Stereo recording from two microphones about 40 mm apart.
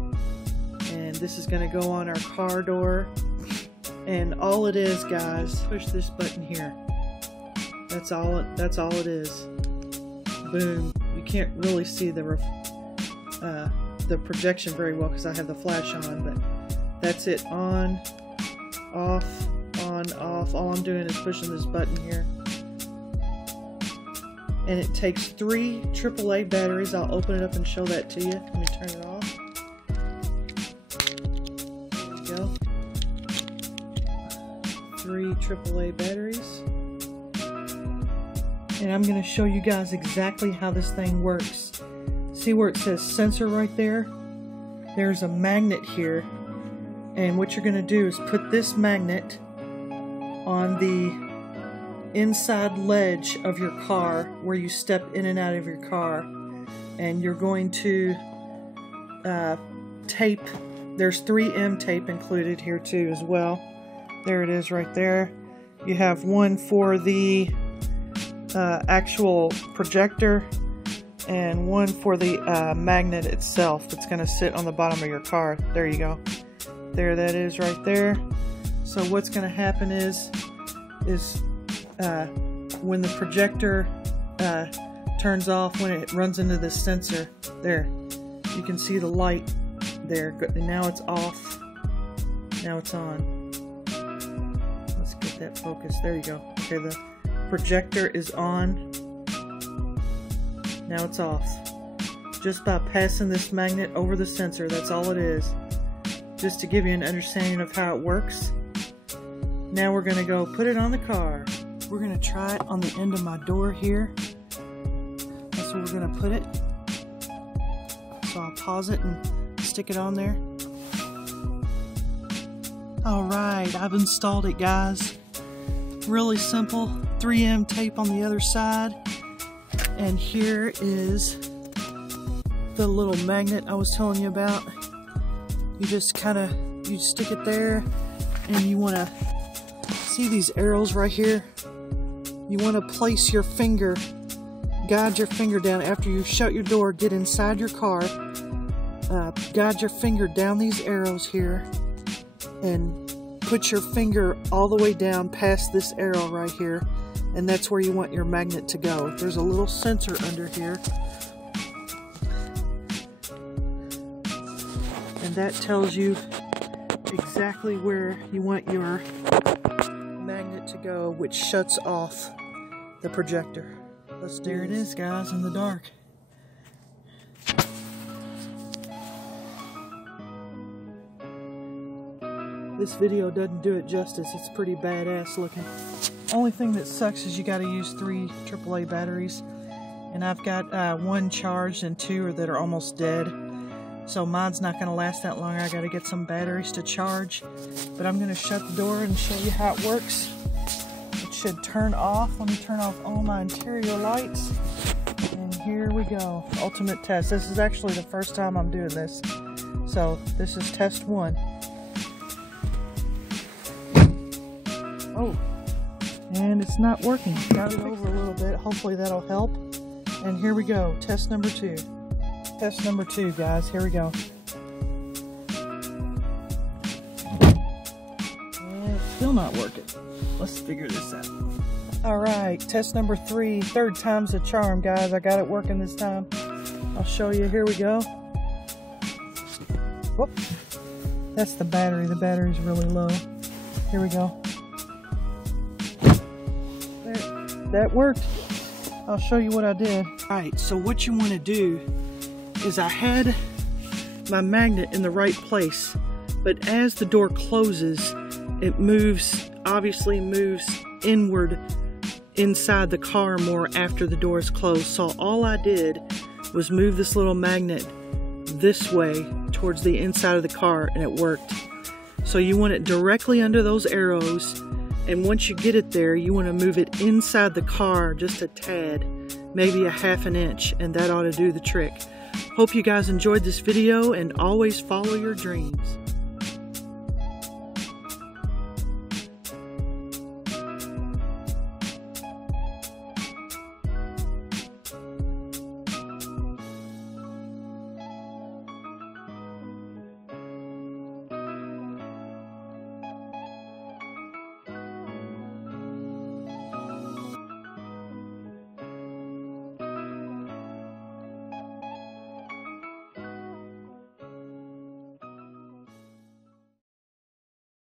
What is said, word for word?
And this is going to go on our car door. And all it is, guys, push this button here. That's all it, that's all it is. Boom. You can't really see the ref, uh, the projection very well because I have the flash on, but that's it. On, off, on, off. All I'm doing is pushing this button here. And it takes three triple A batteries. I'll open it up and show that to you. Let me turn it off. There we go. Three triple A batteries. And I'm going to show you guys exactly how this thing works. See where it says sensor right there? There's a magnet here. And what you're going to do is put this magnet on the inside ledge of your car where you step in and out of your car. And you're going to uh, tape. There's three M tape included here too as well. There it is right there. You have one for the uh, actual projector and one for the uh, magnet itself that's going to sit on the bottom of your car. There you go. There that is right there. So what's going to happen is is uh, when the projector uh, turns off, when it runs into this sensor, there you can see the light there. And now it's off. Now it's on. Let's get that focus. There you go. Okay, the projector is on. Now it's off. Just by passing this magnet over the sensor, that's all it is. Just to give you an understanding of how it works. Now we're going to go put it on the car. We're going to try it on the end of my door here. That's where we're going to put it. So I'll pause it and stick it on there. Alright, I've installed it, guys. Really simple. three M tape on the other side. And here is the little magnet I was telling you about. You just kind of, you stick it there, and you want to see these arrows right here. You want to place your finger, guide your finger down after you shut your door, get inside your car, uh, guide your finger down these arrows here, and put your finger all the way down past this arrow right here, and that's where you want your magnet to go. There's a little sensor under here. And that tells you exactly where you want your magnet to go, which shuts off the projector. There it is, guys, in the dark. This video doesn't do it justice. It's pretty badass looking. Only thing that sucks is you got to use three triple A batteries, and I've got uh, one charged and two that are almost dead. So mine's not going to last that long. I got to get some batteries to charge. But I'm going to shut the door and show you how it works. It should turn off. Let me turn off all my interior lights. And here we go. Ultimate test. This is actually the first time I'm doing this. So this is test one. Oh, and it's not working. Got it over a little bit. Hopefully that'll help. And here we go. Test number two. Test number two, guys. Here we go. And it's still not working. Let's figure this out. Alright, test number three. Third time's a charm, guys. I got it working this time. I'll show you. Here we go. Whoop. That's the battery. The battery's really low. Here we go. That worked. I'll show you what I did. Alright, so what you want to do is I had my magnet in the right place, but as the door closes, it moves, obviously moves inward inside the car more after the door is closed. So all I did was move this little magnet this way towards the inside of the car, and it worked. So you want it directly under those arrows. And once you get it there, you want to move it inside the car just a tad, maybe a half an inch, and that ought to do the trick. Hope you guys enjoyed this video, and always follow your dreams.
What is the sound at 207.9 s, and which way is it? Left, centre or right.
Speech, centre.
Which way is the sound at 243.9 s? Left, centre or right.
Centre.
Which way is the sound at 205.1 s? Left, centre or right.
Centre.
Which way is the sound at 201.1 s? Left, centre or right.
Centre.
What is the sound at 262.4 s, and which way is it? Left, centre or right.
Speech, right.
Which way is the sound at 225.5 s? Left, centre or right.
Centre.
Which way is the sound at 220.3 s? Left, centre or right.
Centre.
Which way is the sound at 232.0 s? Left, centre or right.
Centre.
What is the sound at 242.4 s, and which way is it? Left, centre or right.
Speech, centre.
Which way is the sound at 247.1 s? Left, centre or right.
Centre.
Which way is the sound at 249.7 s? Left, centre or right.
Centre.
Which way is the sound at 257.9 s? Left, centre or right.
Centre.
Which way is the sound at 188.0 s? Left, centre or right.
Centre.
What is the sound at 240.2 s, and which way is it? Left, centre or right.
Speech, left.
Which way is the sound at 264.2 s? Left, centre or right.
Right.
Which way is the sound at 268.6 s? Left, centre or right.
Centre.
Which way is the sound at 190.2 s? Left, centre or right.
Centre.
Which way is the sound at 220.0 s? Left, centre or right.
Centre.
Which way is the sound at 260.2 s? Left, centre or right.
Centre.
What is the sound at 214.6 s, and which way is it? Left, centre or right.
Music, centre.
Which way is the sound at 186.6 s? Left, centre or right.
Centre.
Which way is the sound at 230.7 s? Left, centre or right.
Centre.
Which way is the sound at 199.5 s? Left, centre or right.
Centre.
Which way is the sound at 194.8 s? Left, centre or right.
Centre.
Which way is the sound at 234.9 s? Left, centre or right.
Centre.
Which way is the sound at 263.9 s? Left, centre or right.
Centre.